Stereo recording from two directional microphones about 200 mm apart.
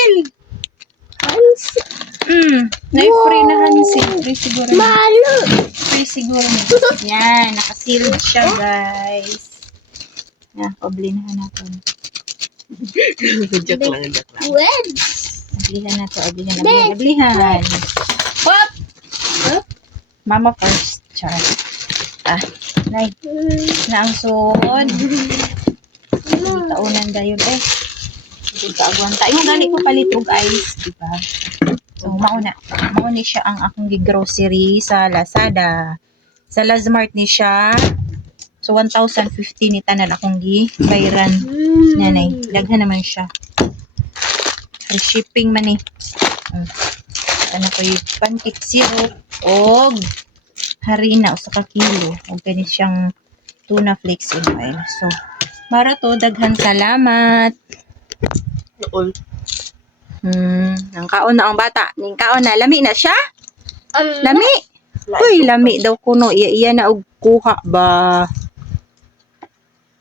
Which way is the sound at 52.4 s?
45° right (ahead or behind).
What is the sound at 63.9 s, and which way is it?
Speech, 25° right (ahead or behind).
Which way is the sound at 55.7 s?
40° right (ahead or behind).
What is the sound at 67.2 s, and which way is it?
Speech, centre (ahead or behind).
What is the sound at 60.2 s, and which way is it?
Speech, 15° right (ahead or behind).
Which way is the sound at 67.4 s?
10° right (ahead or behind).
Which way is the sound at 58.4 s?
15° right (ahead or behind).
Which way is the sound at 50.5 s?
40° right (ahead or behind).